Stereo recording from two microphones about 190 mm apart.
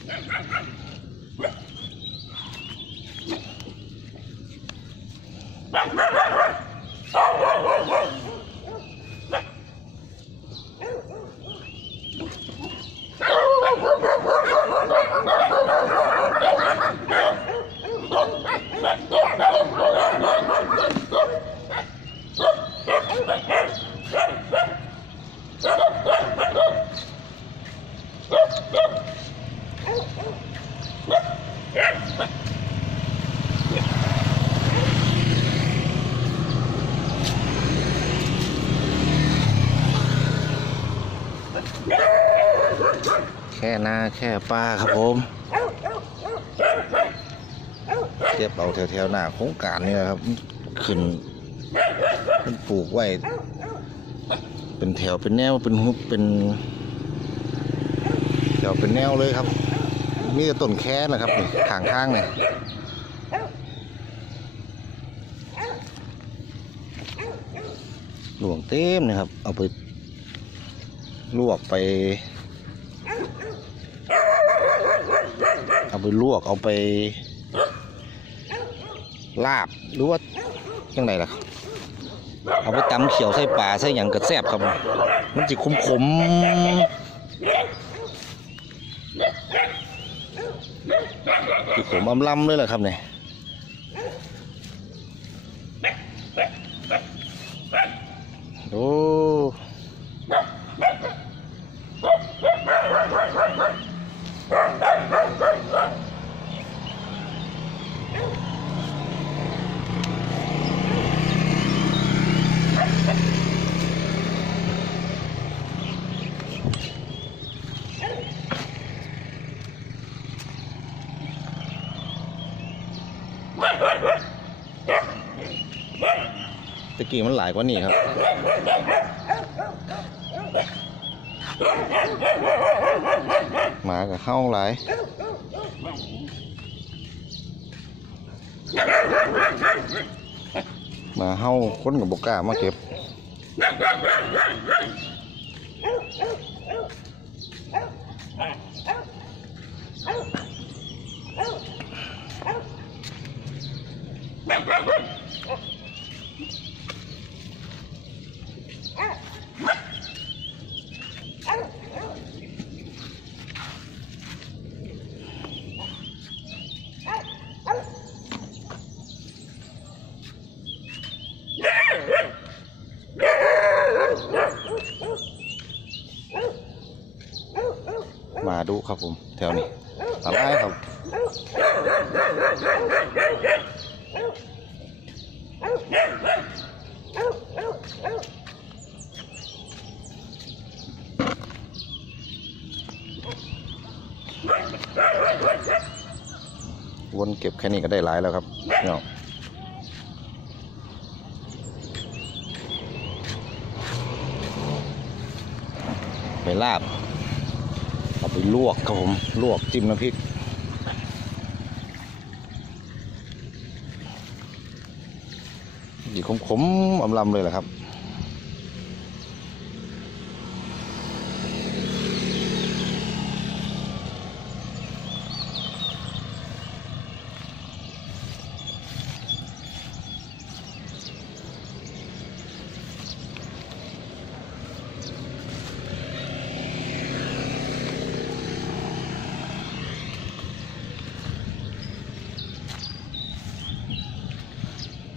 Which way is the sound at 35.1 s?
50° right (ahead or behind).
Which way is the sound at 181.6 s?
30° right (ahead or behind).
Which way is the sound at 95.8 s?
55° right (ahead or behind).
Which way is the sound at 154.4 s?
55° left (ahead or behind).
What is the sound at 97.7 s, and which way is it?
Bow-wow, 55° right (ahead or behind).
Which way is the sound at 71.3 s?
5° left (ahead or behind).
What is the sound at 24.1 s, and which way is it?
Dog, 15° right (ahead or behind).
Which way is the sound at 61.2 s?
55° right (ahead or behind).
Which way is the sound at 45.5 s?
5° right (ahead or behind).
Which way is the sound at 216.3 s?
5° left (ahead or behind).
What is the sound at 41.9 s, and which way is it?
Goat, 50° right (ahead or behind).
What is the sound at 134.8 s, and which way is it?
Dog, 50° left (ahead or behind).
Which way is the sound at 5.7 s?
10° left (ahead or behind).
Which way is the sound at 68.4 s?
15° left (ahead or behind).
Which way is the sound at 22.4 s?
5° left (ahead or behind).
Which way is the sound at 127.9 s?
55° right (ahead or behind).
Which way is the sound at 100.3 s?
40° right (ahead or behind).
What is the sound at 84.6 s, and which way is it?
Speech, 30° right (ahead or behind).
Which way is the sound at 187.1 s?
5° right (ahead or behind).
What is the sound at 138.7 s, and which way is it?
Dog, 5° left (ahead or behind).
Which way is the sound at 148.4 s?
45° left (ahead or behind).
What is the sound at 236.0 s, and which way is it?
Vehicle, 30° right (ahead or behind).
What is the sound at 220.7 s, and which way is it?
Vehicle, 45° right (ahead or behind).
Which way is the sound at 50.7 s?
30° left (ahead or behind).